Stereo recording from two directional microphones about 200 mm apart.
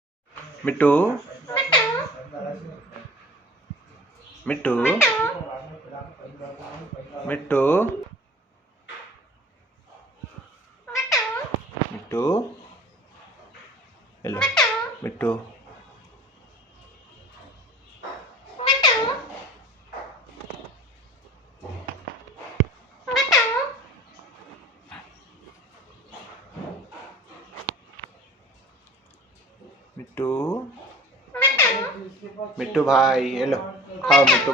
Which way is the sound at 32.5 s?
Centre (ahead or behind).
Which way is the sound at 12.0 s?
15° left (ahead or behind).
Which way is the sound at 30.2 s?
10° left (ahead or behind).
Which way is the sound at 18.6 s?
25° left (ahead or behind).